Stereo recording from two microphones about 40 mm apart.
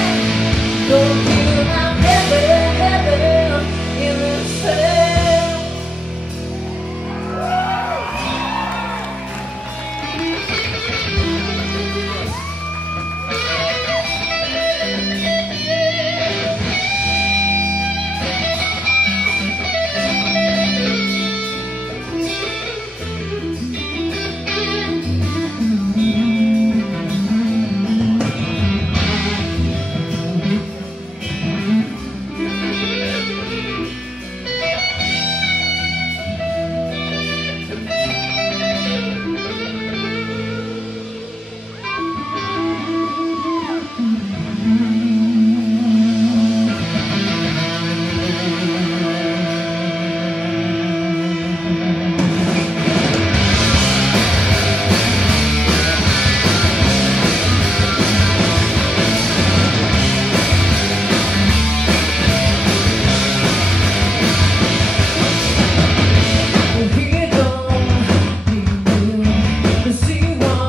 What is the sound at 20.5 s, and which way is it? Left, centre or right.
Music, right.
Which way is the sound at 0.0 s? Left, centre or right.
Centre.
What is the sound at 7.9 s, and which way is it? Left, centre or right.
Music, centre.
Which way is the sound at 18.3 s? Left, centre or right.
Left.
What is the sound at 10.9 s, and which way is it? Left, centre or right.
Music, centre.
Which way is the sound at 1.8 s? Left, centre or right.
Centre.